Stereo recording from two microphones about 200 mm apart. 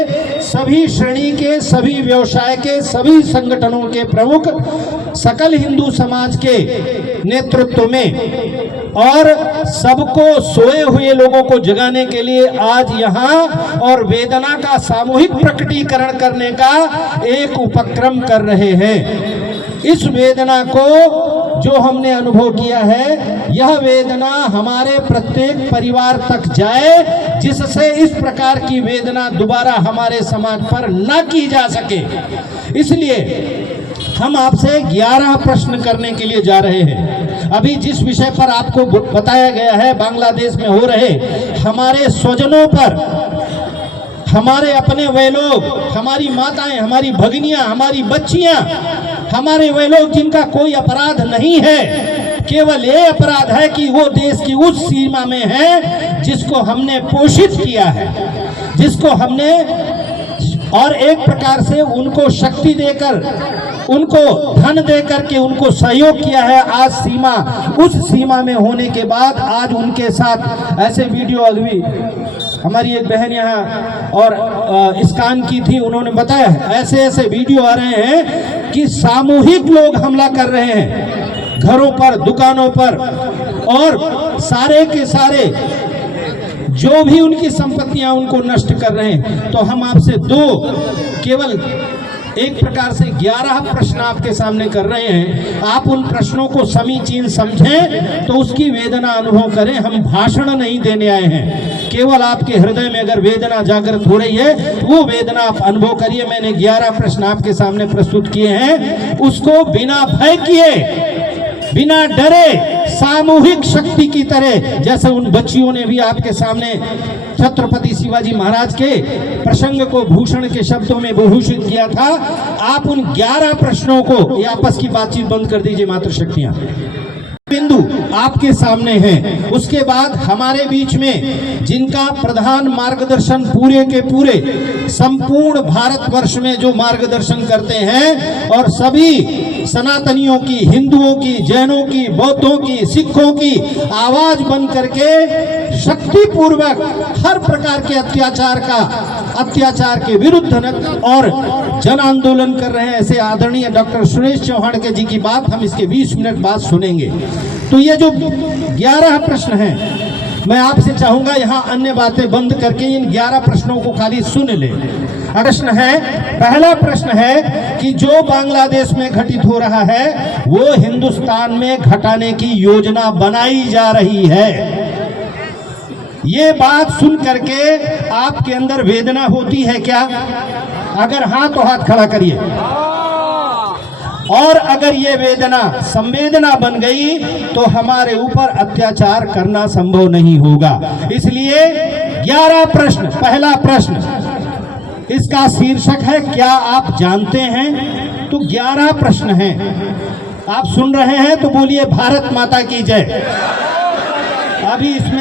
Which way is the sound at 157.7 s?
5° left (ahead or behind).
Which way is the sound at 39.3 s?
5° left (ahead or behind).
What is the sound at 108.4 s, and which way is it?
A man's voice, 5° left (ahead or behind).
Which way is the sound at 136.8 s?
60° left (ahead or behind).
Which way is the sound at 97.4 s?
Centre (ahead or behind).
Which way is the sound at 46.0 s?
Centre (ahead or behind).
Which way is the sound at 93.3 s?
5° left (ahead or behind).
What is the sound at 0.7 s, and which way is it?
A man's voice, 5° left (ahead or behind).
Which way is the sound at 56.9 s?
Centre (ahead or behind).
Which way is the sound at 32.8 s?
Centre (ahead or behind).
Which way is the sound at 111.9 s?
5° left (ahead or behind).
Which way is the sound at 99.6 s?
5° left (ahead or behind).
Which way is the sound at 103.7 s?
5° left (ahead or behind).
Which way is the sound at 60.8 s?
Centre (ahead or behind).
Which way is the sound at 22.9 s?
10° left (ahead or behind).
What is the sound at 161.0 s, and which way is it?
A man's voice, 5° left (ahead or behind).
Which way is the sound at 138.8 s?
5° left (ahead or behind).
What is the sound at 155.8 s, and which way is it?
A man's voice, 5° left (ahead or behind).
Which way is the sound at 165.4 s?
5° right (ahead or behind).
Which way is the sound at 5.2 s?
5° left (ahead or behind).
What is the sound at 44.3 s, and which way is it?
A man's voice, centre (ahead or behind).